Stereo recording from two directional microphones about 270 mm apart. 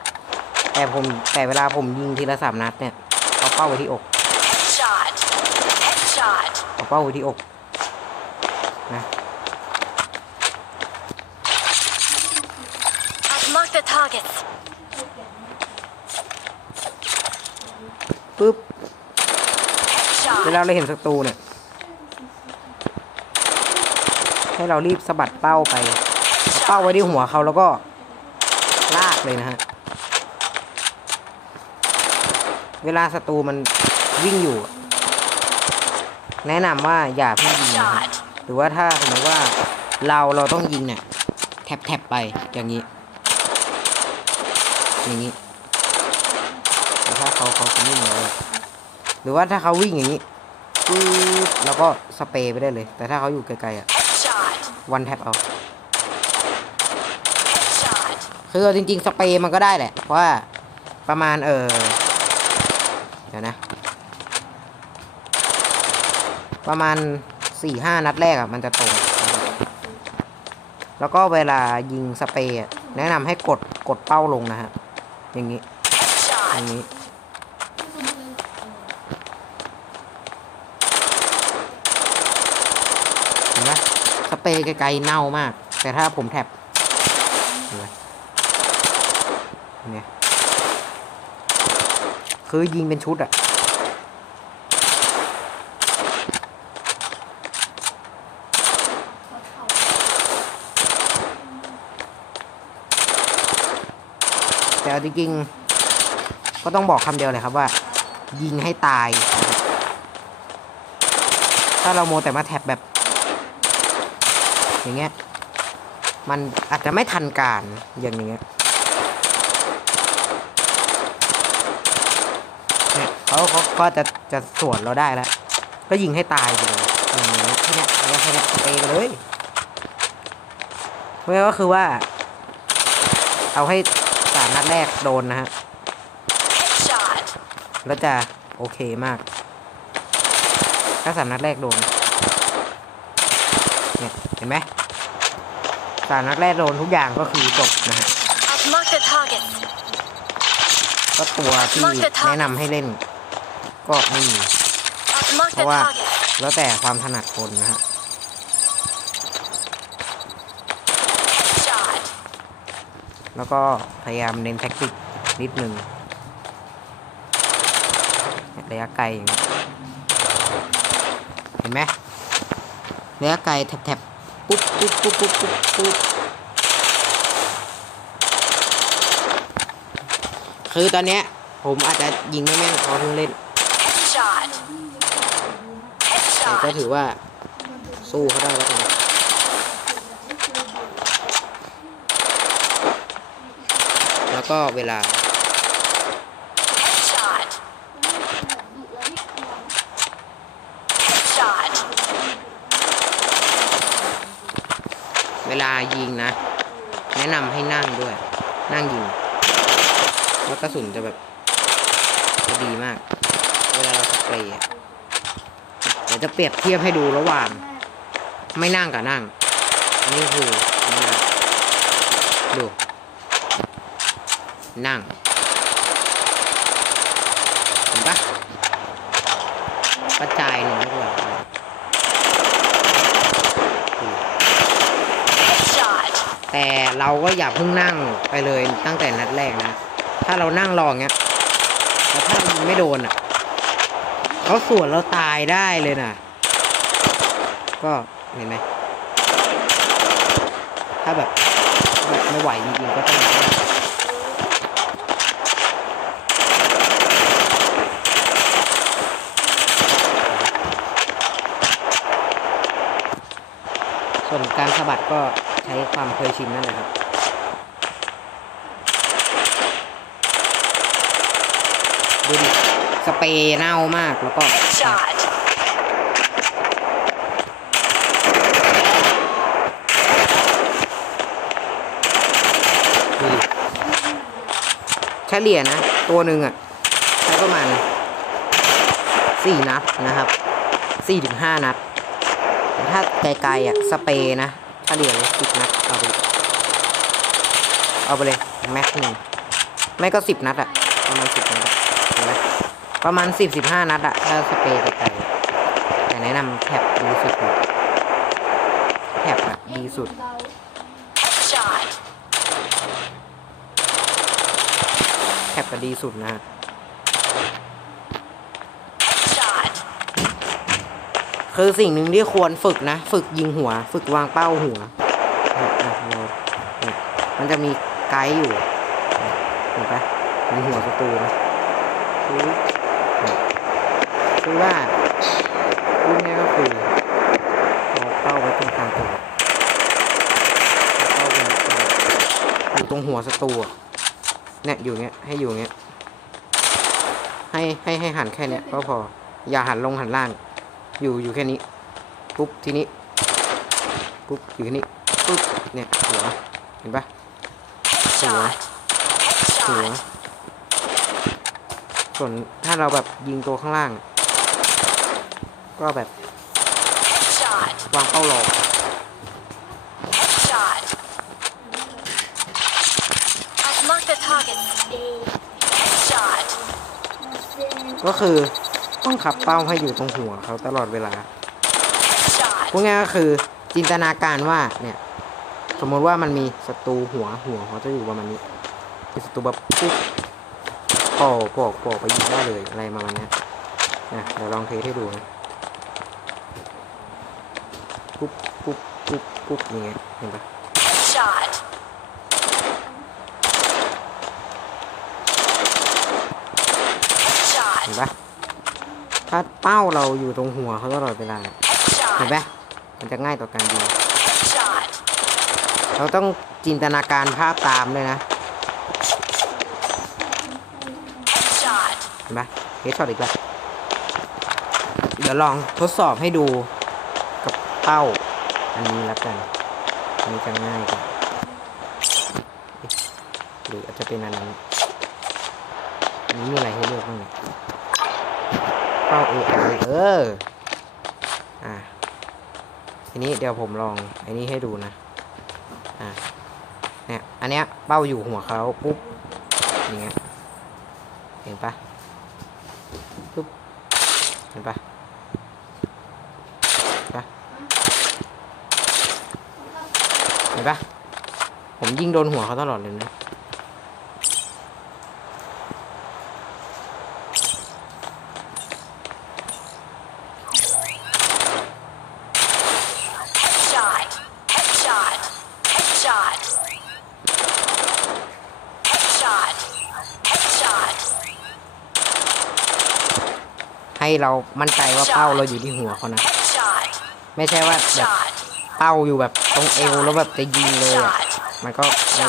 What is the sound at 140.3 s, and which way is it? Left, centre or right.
Machine gun, left.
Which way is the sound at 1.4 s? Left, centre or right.
Centre.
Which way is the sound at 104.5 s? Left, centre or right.
Left.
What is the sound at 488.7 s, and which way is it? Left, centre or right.
Speech, centre.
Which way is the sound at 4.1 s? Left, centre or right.
Left.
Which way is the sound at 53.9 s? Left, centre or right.
Left.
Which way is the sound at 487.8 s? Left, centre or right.
Left.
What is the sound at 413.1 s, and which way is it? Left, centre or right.
Speech, centre.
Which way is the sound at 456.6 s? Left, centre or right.
Left.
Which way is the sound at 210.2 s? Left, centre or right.
Left.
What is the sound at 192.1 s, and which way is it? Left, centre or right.
Machine gun, left.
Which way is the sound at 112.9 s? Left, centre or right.
Left.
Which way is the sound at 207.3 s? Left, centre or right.
Centre.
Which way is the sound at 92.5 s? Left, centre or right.
Centre.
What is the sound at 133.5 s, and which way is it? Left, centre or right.
Speech, centre.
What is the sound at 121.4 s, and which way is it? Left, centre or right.
Machine gun, left.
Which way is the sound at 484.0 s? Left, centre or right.
Centre.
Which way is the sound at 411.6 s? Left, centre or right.
Left.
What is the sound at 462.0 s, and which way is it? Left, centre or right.
Speech, centre.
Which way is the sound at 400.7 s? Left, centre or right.
Left.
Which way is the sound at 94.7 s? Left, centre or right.
Left.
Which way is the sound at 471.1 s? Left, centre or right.
Left.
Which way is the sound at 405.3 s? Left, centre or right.
Left.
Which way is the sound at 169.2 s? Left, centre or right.
Left.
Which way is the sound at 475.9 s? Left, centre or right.
Left.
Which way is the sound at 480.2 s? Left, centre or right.
Left.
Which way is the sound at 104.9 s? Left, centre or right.
Centre.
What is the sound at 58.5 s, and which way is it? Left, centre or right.
Speech, centre.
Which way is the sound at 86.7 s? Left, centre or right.
Left.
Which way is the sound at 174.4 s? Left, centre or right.
Left.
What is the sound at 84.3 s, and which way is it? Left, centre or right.
Speech, centre.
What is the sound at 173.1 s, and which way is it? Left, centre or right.
A woman's voice, centre.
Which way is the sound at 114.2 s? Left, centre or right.
Left.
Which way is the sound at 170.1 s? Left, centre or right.
Left.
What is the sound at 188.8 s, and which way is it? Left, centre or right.
Sewing machine, left.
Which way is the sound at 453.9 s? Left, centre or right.
Left.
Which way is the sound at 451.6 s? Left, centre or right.
Centre.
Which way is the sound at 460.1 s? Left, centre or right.
Left.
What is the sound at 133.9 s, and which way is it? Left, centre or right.
Machine gun, left.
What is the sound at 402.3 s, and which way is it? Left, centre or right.
Machine gun, left.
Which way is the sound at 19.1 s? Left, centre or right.
Left.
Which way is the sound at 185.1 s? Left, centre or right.
Left.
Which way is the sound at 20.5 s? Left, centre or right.
Centre.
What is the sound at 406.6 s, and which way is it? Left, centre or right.
Machine gun, left.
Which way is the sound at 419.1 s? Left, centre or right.
Left.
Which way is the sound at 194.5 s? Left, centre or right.
Centre.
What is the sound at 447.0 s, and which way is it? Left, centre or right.
Speech, centre.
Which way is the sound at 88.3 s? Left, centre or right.
Left.